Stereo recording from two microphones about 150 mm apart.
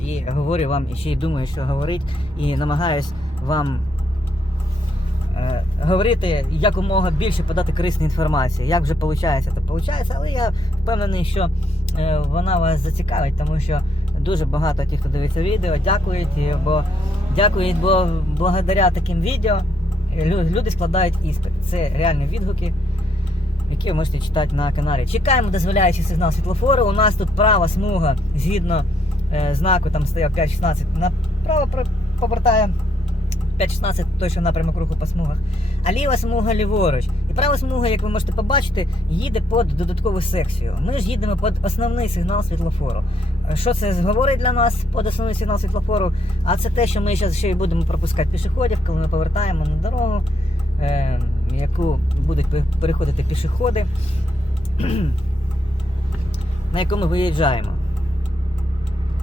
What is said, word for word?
І говорю вам, і ще й думаю, що говорить, і намагаюсь вам е, говорити якомога більше, подати корисну інформацію. Як вже виходить, то виходить, але я впевнений, що е, вона вас зацікавить, тому що дуже багато тих, хто дивиться відео, дякують, бо дякують, бо благодаря таким відео люди складають іспит. Це реальні відгуки, які ви можете читати на каналі. Чекаємо дозволяючий сигнал світлофору. У нас тут права смуга, згідно е, знаку, там стояв п'ять шістнадцять, направо повертає п'ять шістнадцять, той, що напрямок руху по смугах. А ліва смуга ліворуч. І права смуга, як ви можете побачити, їде під додаткову секцію. Ми ж їдемо під основний сигнал світлофору. Що це говорить для нас під основний сигнал світлофору? А це те, що ми зараз ще й будемо пропускати пішоходів, коли ми повертаємо на дорогу, е, яку будуть переходити пішоходи, на яку ми виїжджаємо.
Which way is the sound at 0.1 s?
45° left (ahead or behind).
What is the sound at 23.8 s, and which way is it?
Speech, 30° left (ahead or behind).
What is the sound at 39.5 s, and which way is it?
Speech, 35° left (ahead or behind).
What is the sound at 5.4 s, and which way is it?
Speech, 35° left (ahead or behind).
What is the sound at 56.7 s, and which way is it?
Speech, 30° left (ahead or behind).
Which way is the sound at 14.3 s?
25° left (ahead or behind).